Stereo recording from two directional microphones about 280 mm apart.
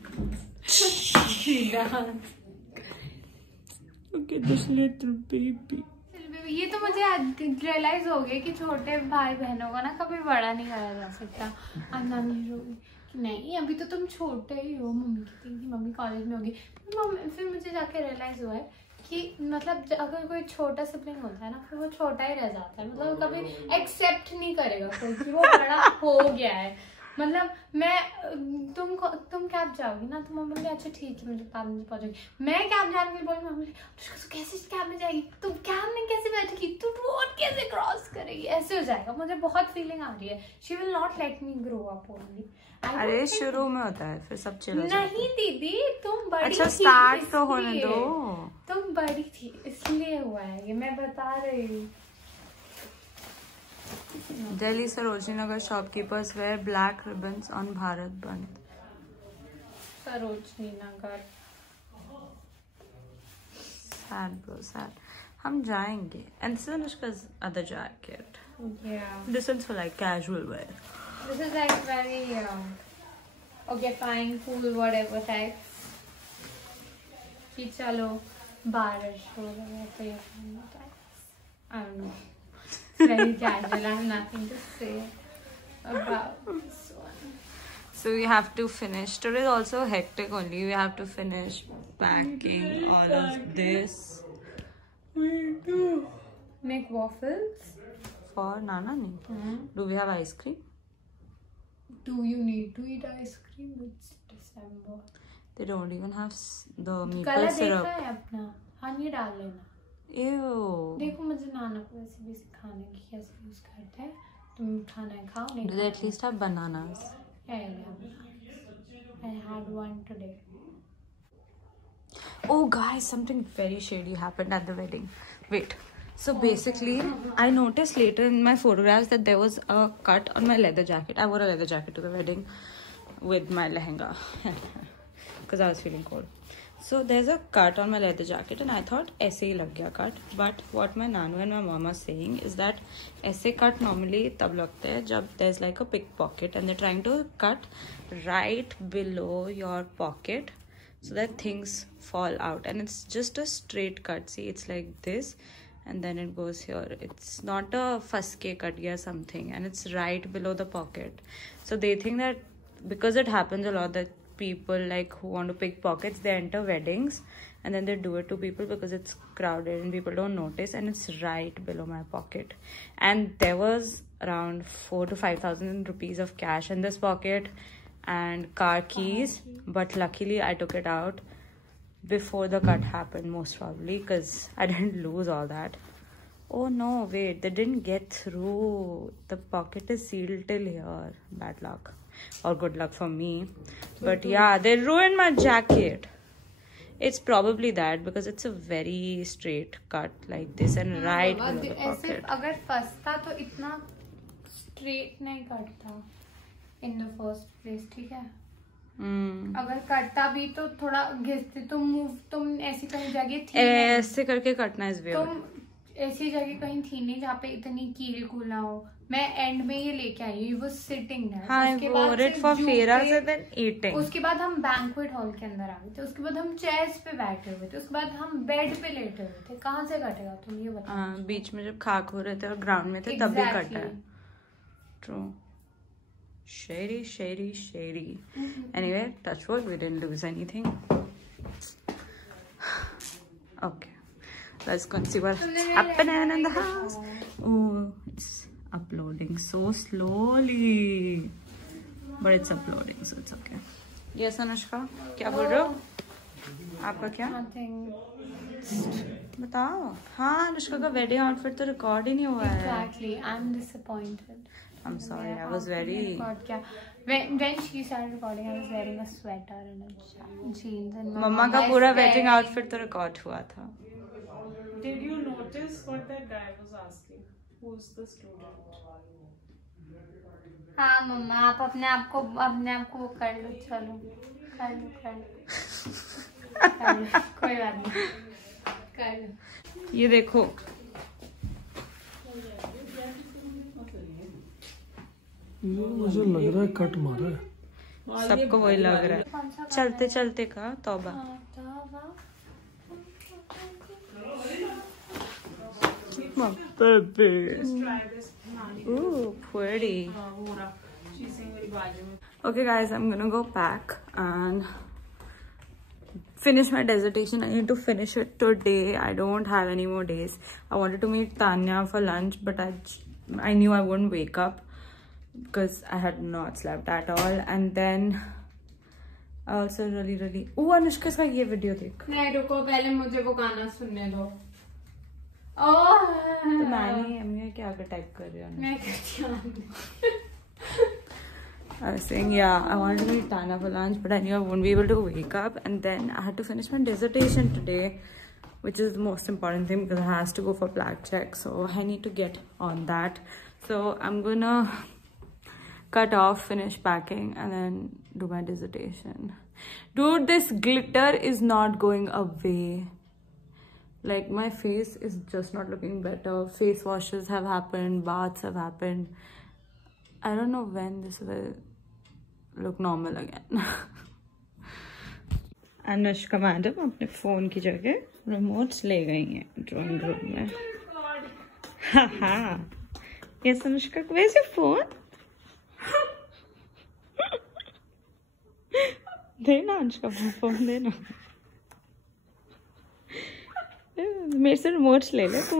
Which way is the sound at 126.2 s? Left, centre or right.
Centre.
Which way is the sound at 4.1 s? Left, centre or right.
Centre.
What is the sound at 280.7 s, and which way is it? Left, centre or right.
A woman's voice, left.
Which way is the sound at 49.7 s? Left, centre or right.
Centre.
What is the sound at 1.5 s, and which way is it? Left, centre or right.
Speech, right.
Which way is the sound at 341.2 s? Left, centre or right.
Centre.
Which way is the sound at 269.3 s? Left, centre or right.
Centre.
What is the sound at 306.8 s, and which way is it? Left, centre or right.
A woman's voice, centre.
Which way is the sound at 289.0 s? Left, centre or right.
Left.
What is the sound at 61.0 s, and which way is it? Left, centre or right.
A woman's voice, centre.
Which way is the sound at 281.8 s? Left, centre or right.
Centre.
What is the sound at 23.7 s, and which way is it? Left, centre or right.
Speech, centre.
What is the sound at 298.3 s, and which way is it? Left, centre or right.
A man's voice, left.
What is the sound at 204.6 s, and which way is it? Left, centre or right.
A woman's voice, centre.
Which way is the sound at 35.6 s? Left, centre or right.
Centre.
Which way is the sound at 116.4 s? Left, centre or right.
Centre.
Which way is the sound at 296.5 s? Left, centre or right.
Centre.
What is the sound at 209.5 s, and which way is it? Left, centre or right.
A woman's voice, centre.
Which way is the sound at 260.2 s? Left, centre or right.
Centre.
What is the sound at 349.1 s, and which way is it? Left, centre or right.
A woman's voice, centre.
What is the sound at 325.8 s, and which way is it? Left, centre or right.
Speech, centre.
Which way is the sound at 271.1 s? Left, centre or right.
Centre.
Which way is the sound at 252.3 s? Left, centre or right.
Centre.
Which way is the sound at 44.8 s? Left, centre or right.
Centre.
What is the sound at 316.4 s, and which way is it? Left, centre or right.
A woman's voice, centre.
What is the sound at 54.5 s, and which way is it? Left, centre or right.
A woman's voice, centre.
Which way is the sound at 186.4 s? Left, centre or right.
Centre.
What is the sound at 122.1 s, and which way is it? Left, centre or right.
A woman's voice, centre.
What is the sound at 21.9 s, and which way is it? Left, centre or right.
A woman's voice, centre.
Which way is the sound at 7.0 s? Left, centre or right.
Centre.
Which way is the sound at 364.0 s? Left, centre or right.
Centre.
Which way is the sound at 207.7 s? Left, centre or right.
Centre.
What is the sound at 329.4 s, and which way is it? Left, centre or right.
Speech, centre.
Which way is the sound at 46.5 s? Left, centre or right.
Centre.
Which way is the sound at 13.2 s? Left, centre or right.
Centre.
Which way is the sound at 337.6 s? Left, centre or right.
Centre.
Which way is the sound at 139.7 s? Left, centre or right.
Left.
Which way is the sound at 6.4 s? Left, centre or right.
Centre.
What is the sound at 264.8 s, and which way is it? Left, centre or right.
A woman's voice, centre.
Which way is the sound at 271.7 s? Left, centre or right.
Centre.